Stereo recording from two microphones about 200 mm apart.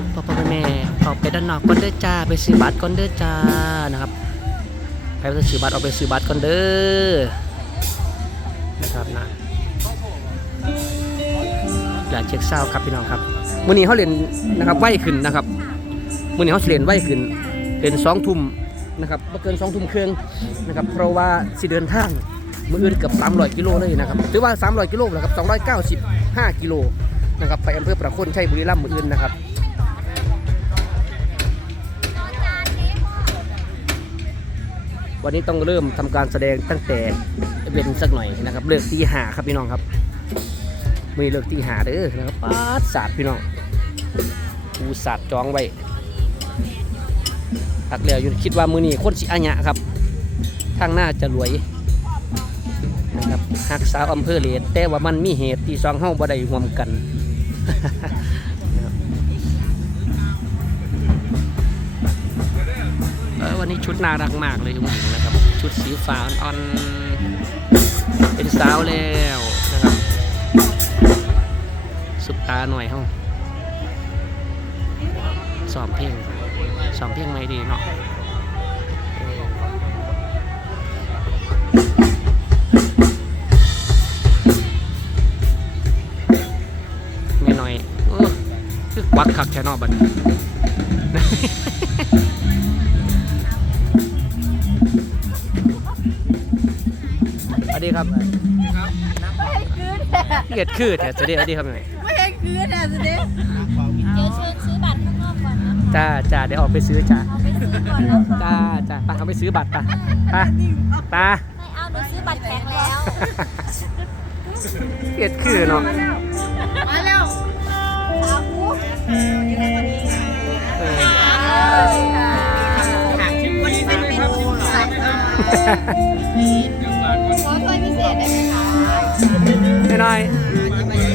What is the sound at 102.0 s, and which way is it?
Hubbub, 60° right (ahead or behind).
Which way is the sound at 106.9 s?
15° left (ahead or behind).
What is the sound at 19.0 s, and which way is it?
Speech, 20° left (ahead or behind).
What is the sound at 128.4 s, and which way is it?
Music, 60° left (ahead or behind).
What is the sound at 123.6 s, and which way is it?
Music, 50° right (ahead or behind).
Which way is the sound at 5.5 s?
Centre (ahead or behind).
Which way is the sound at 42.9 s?
15° left (ahead or behind).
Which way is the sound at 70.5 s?
10° left (ahead or behind).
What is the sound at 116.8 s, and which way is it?
Music, 55° right (ahead or behind).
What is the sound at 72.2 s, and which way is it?
Speech, centre (ahead or behind).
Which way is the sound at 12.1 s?
Centre (ahead or behind).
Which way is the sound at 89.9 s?
60° left (ahead or behind).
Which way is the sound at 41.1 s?
15° left (ahead or behind).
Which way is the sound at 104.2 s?
30° left (ahead or behind).